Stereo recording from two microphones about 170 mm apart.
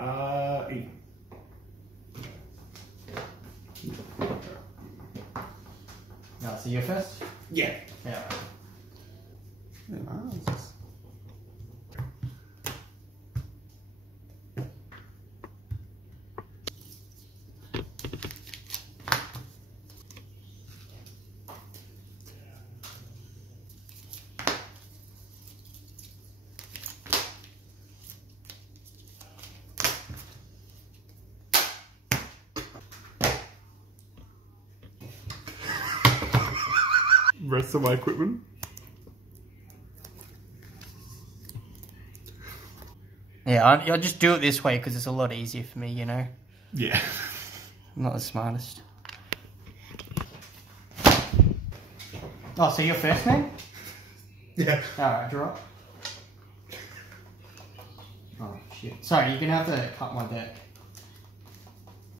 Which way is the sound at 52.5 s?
20° left (ahead or behind).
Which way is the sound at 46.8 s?
15° right (ahead or behind).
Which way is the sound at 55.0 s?
15° left (ahead or behind).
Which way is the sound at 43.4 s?
5° left (ahead or behind).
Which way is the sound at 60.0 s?
25° left (ahead or behind).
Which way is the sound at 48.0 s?
Centre (ahead or behind).